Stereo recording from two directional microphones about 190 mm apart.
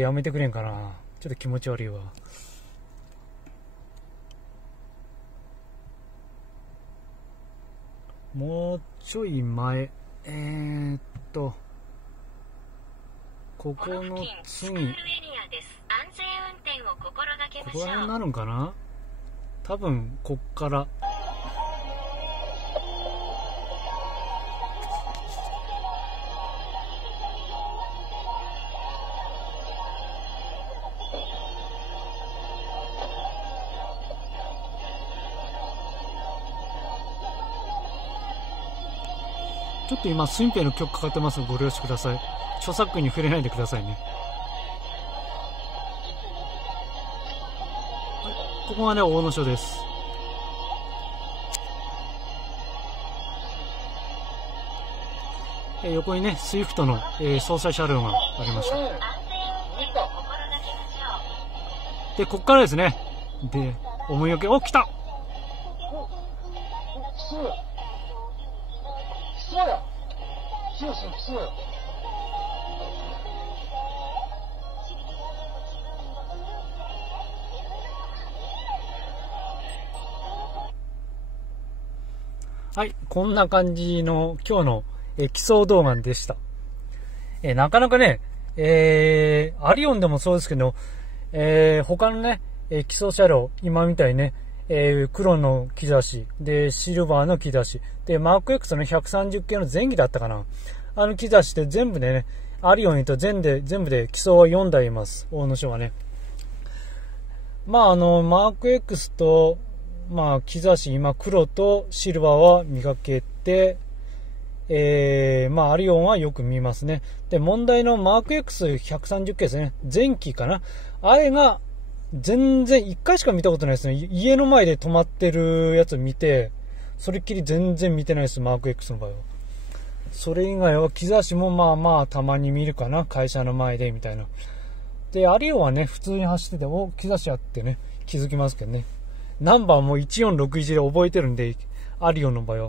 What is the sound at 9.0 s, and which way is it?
Speech, 15° left (ahead or behind).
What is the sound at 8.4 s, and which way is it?
Speech, 40° left (ahead or behind).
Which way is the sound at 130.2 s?
15° left (ahead or behind).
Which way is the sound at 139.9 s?
5° left (ahead or behind).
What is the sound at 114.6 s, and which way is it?
Speech, 25° left (ahead or behind).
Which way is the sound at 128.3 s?
25° left (ahead or behind).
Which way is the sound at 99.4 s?
15° left (ahead or behind).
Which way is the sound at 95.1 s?
15° left (ahead or behind).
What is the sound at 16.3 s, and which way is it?
Music, 50° right (ahead or behind).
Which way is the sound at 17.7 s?
10° left (ahead or behind).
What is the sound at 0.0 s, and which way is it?
Speech, 10° left (ahead or behind).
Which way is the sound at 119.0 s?
20° left (ahead or behind).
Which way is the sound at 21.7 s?
10° left (ahead or behind).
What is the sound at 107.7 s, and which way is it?
Speech, 20° left (ahead or behind).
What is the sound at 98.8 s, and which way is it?
Speech, 30° left (ahead or behind).